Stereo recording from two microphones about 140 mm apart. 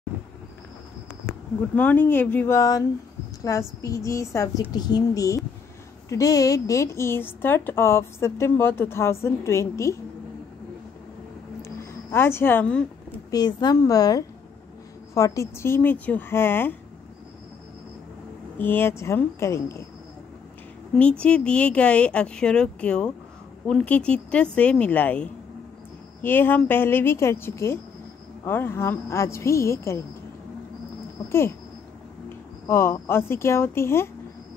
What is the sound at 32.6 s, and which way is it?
Speech, 20° left (ahead or behind).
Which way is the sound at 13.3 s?
30° left (ahead or behind).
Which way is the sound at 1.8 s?
15° left (ahead or behind).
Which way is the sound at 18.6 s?
15° left (ahead or behind).